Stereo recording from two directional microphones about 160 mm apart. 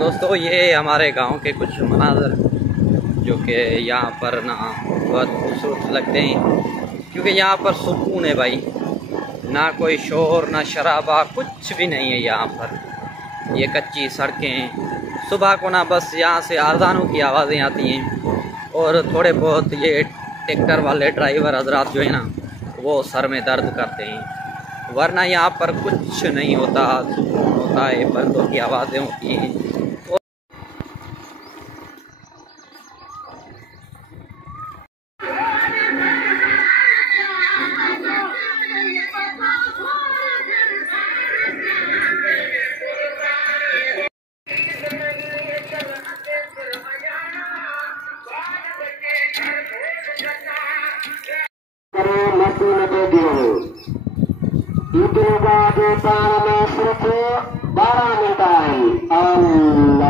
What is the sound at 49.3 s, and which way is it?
Synthetic singing, 65° left (ahead or behind).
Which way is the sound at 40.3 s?
50° left (ahead or behind).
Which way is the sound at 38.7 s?
20° left (ahead or behind).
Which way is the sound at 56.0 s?
15° left (ahead or behind).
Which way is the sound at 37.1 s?
30° left (ahead or behind).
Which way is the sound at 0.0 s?
Centre (ahead or behind).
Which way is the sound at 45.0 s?
25° right (ahead or behind).